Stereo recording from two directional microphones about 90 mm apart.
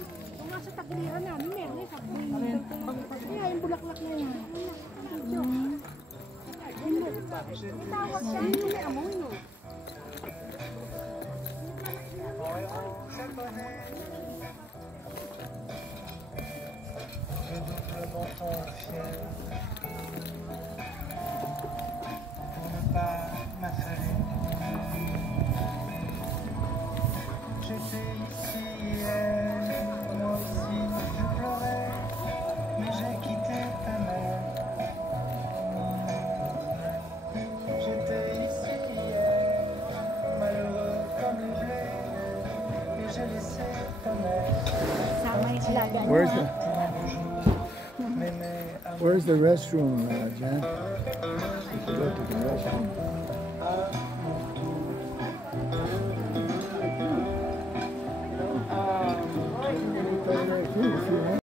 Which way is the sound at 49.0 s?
65° right (ahead or behind).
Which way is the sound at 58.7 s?
10° right (ahead or behind).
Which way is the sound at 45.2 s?
35° right (ahead or behind).